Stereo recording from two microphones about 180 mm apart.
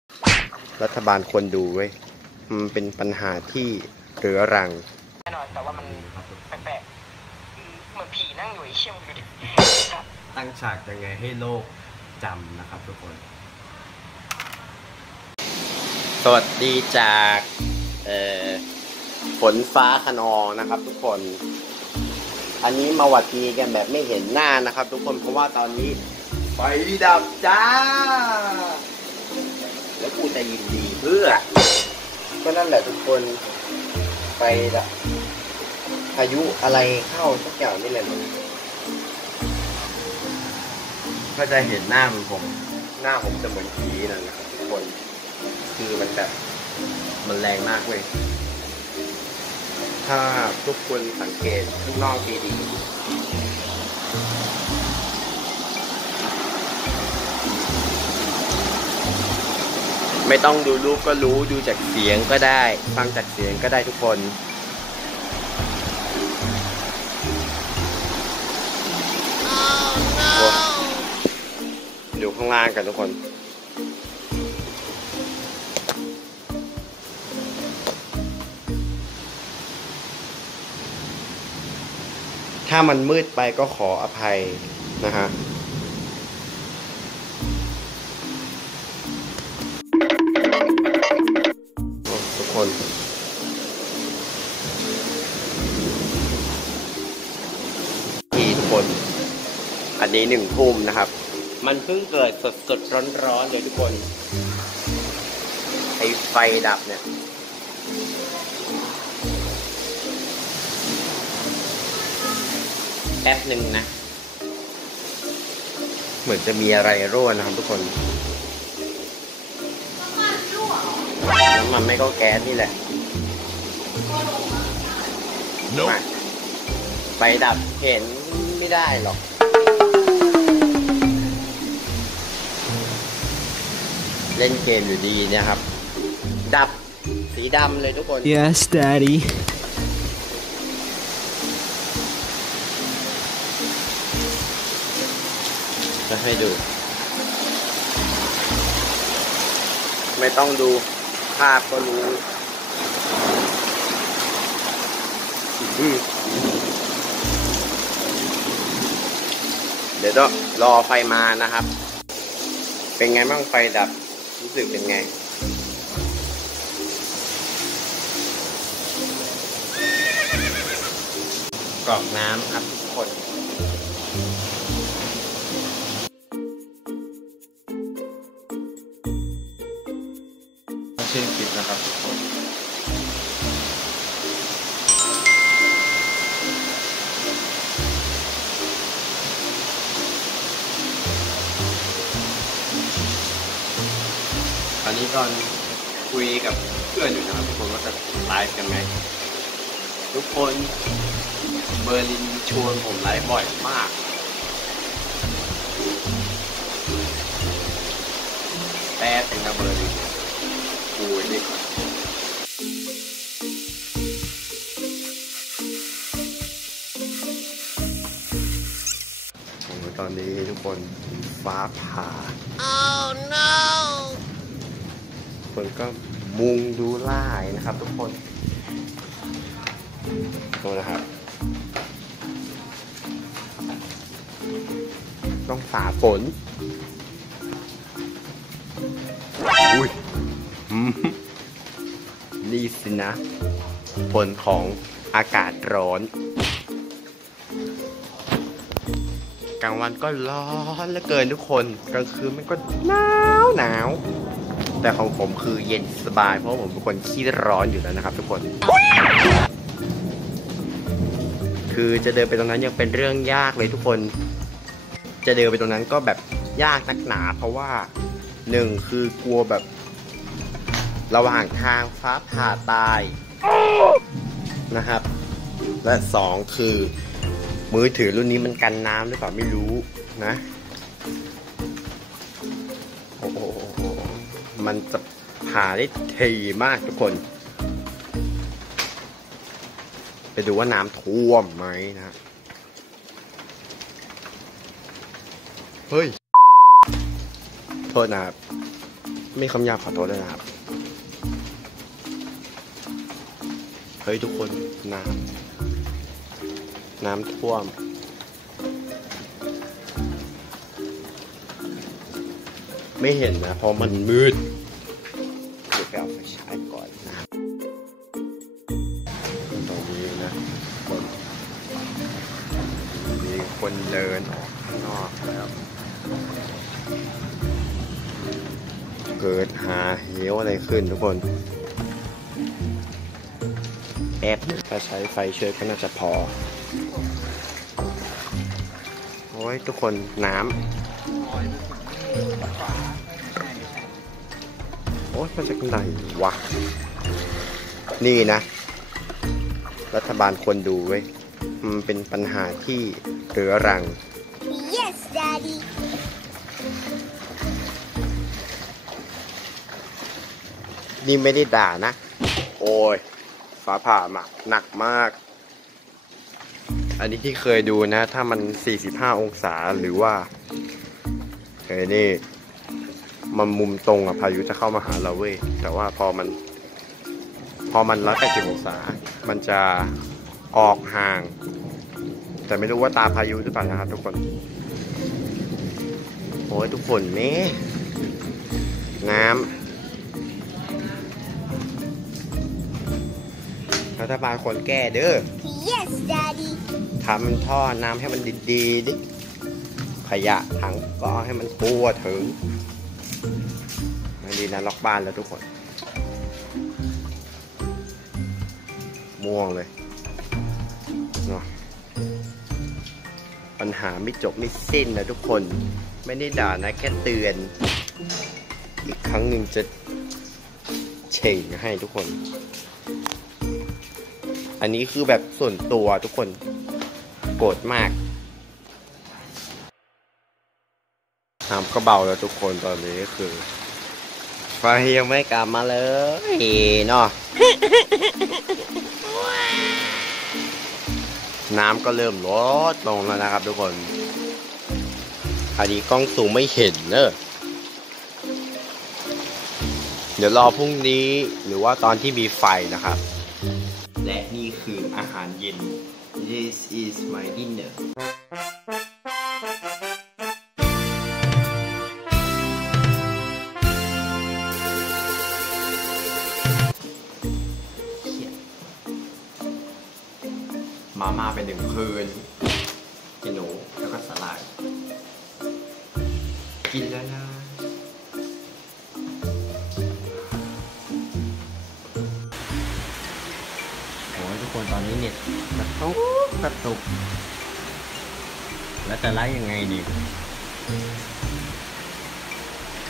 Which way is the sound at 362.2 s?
Centre (ahead or behind).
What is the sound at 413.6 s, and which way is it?
Speech, 10° left (ahead or behind).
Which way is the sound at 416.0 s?
5° left (ahead or behind).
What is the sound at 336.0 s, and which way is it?
Speech, 35° left (ahead or behind).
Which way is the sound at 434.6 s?
5° left (ahead or behind).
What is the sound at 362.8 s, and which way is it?
Speech, 15° left (ahead or behind).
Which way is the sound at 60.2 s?
5° right (ahead or behind).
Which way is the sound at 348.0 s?
15° left (ahead or behind).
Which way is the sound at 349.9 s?
15° left (ahead or behind).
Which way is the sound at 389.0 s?
15° left (ahead or behind).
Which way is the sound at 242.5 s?
10° left (ahead or behind).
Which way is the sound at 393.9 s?
10° left (ahead or behind).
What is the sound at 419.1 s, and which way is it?
Speech, 20° left (ahead or behind).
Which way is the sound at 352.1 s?
20° left (ahead or behind).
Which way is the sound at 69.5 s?
Centre (ahead or behind).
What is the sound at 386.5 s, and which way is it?
Speech, 15° left (ahead or behind).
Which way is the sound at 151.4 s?
15° left (ahead or behind).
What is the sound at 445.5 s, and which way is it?
Speech, centre (ahead or behind).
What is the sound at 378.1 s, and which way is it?
Speech, centre (ahead or behind).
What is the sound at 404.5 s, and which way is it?
Speech, 10° left (ahead or behind).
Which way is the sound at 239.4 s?
Centre (ahead or behind).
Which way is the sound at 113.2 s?
25° left (ahead or behind).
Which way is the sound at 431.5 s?
Centre (ahead or behind).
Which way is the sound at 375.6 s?
5° left (ahead or behind).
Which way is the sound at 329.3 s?
20° left (ahead or behind).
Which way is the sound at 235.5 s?
15° left (ahead or behind).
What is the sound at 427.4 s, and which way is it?
Speech, 10° left (ahead or behind).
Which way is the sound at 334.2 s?
10° left (ahead or behind).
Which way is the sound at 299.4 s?
25° left (ahead or behind).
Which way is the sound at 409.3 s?
20° left (ahead or behind).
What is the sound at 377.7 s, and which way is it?
Speech, 15° left (ahead or behind).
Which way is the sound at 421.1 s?
15° left (ahead or behind).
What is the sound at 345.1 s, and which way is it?
Speech, 10° left (ahead or behind).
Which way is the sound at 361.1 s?
20° left (ahead or behind).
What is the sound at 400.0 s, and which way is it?
Speech, 5° left (ahead or behind).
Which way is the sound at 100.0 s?
10° left (ahead or behind).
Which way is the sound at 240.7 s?
10° left (ahead or behind).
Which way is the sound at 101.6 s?
35° left (ahead or behind).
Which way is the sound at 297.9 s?
20° left (ahead or behind).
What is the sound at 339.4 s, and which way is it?
Speech, 10° left (ahead or behind).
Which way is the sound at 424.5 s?
10° left (ahead or behind).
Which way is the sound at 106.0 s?
15° left (ahead or behind).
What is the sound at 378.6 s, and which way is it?
Speech, 20° left (ahead or behind).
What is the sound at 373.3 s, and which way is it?
Speech, 10° left (ahead or behind).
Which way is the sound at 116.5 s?
15° left (ahead or behind).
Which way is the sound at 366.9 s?
5° left (ahead or behind).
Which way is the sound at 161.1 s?
15° left (ahead or behind).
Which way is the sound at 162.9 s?
15° left (ahead or behind).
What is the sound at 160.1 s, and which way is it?
Speech, centre (ahead or behind).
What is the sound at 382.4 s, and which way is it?
Speech, 15° left (ahead or behind).